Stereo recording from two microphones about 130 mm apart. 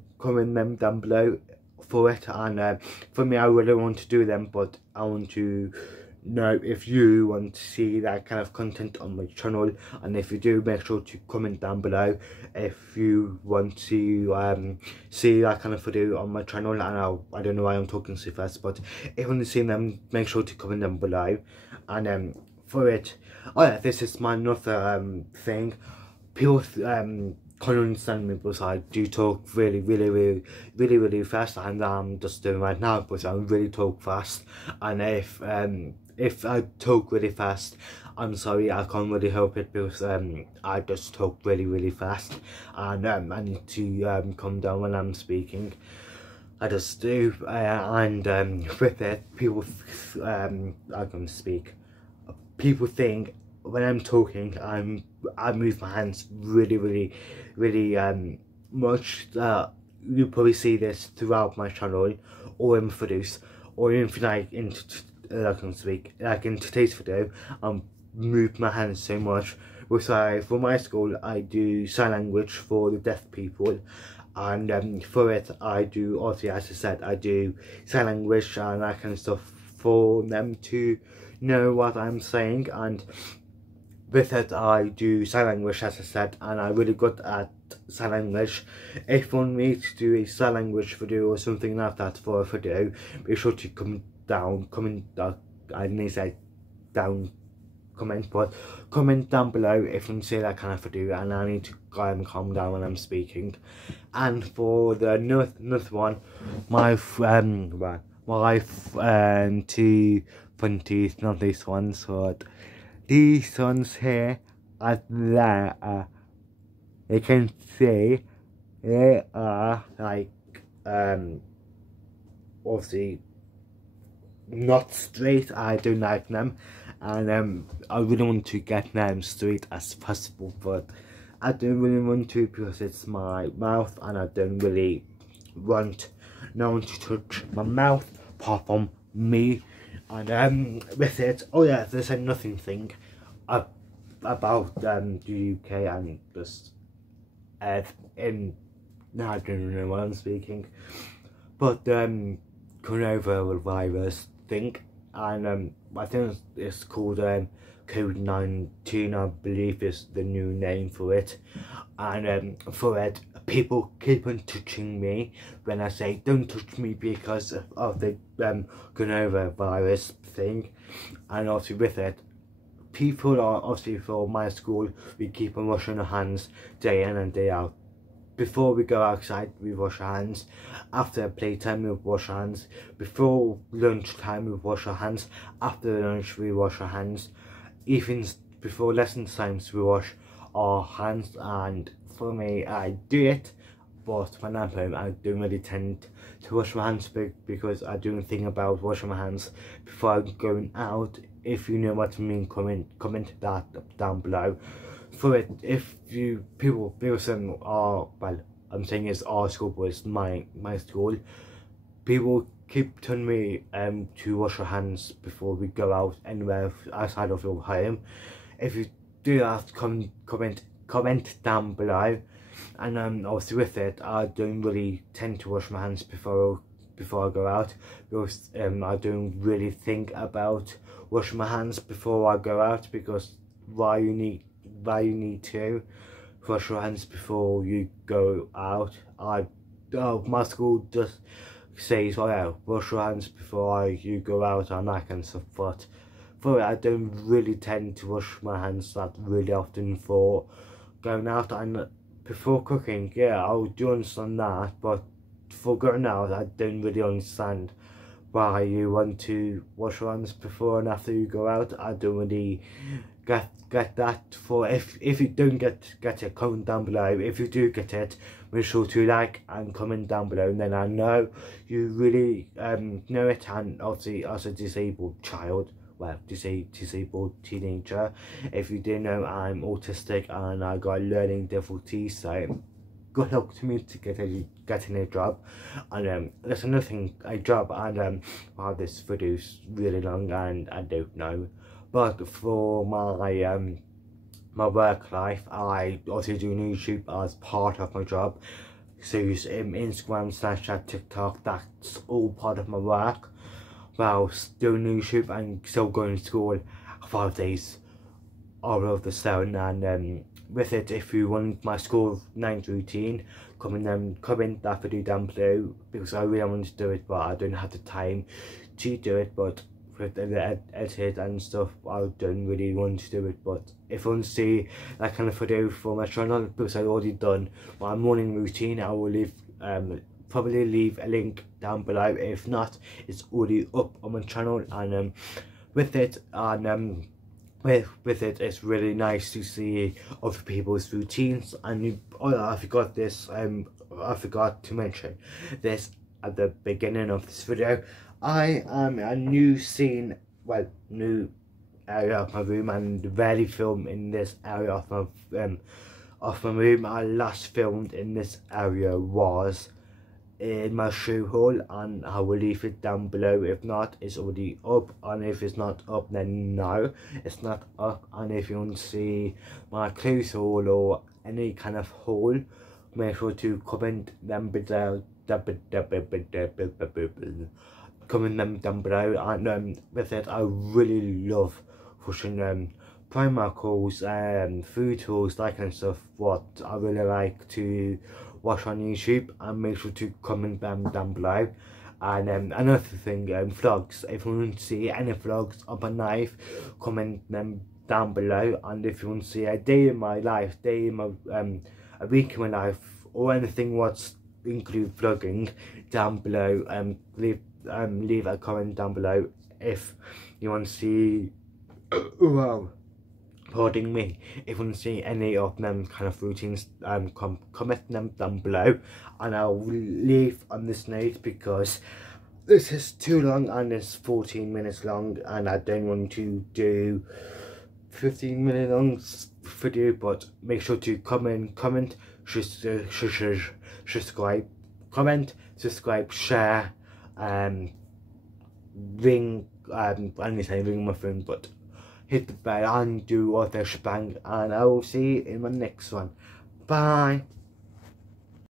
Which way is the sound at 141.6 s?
Centre (ahead or behind).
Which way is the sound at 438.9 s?
5° right (ahead or behind).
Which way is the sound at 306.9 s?
10° right (ahead or behind).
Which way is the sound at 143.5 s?
15° right (ahead or behind).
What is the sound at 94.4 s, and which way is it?
Speech, 10° right (ahead or behind).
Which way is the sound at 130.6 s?
10° right (ahead or behind).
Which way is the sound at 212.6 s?
5° right (ahead or behind).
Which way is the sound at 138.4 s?
Centre (ahead or behind).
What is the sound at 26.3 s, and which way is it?
Speech, 5° right (ahead or behind).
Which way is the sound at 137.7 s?
15° left (ahead or behind).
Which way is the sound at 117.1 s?
10° right (ahead or behind).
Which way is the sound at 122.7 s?
10° right (ahead or behind).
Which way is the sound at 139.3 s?
15° right (ahead or behind).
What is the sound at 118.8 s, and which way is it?
Speech, 10° right (ahead or behind).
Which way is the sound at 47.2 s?
5° right (ahead or behind).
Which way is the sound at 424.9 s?
10° right (ahead or behind).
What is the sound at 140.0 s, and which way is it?
Speech, 5° left (ahead or behind).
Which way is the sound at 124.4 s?
10° right (ahead or behind).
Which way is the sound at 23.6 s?
10° right (ahead or behind).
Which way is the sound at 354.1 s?
10° right (ahead or behind).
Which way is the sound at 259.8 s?
10° right (ahead or behind).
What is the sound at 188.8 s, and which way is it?
Speech, 10° right (ahead or behind).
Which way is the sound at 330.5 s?
10° right (ahead or behind).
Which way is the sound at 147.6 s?
15° right (ahead or behind).